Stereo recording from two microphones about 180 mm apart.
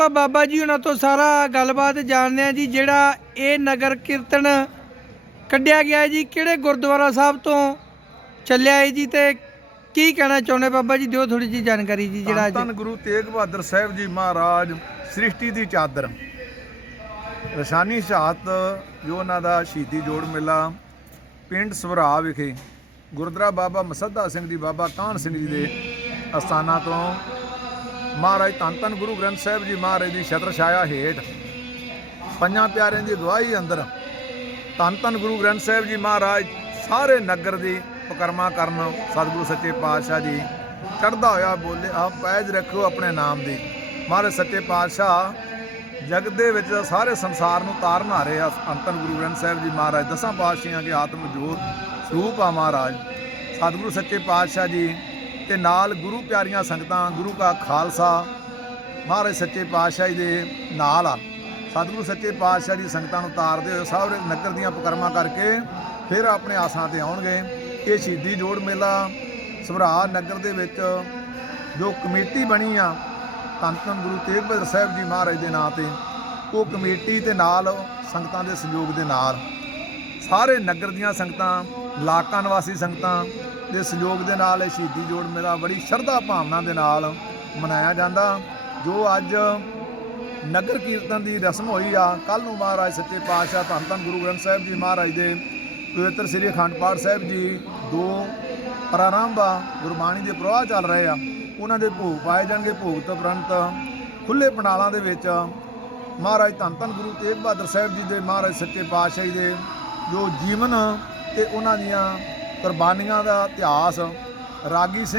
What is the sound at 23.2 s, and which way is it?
A man's voice, 20° left (ahead or behind).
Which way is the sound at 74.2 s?
25° left (ahead or behind).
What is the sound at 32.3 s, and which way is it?
A man's voice, 20° left (ahead or behind).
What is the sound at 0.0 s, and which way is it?
Speech, centre (ahead or behind).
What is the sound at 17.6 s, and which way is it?
Speech, 20° left (ahead or behind).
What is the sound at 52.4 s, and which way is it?
A man's voice, 15° left (ahead or behind).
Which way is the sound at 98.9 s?
25° left (ahead or behind).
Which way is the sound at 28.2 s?
20° left (ahead or behind).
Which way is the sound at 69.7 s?
25° left (ahead or behind).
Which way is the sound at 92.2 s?
25° left (ahead or behind).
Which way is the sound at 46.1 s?
15° left (ahead or behind).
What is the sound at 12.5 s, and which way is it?
Speech, 15° left (ahead or behind).